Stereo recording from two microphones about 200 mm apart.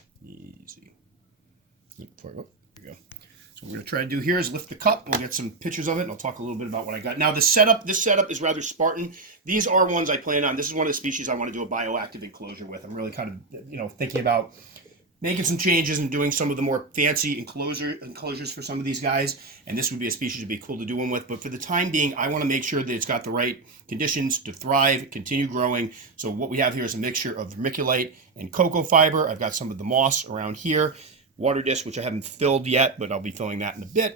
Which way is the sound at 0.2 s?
40° right (ahead or behind).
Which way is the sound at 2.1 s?
40° right (ahead or behind).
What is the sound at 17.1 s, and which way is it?
Speech, 50° right (ahead or behind).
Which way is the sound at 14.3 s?
50° right (ahead or behind).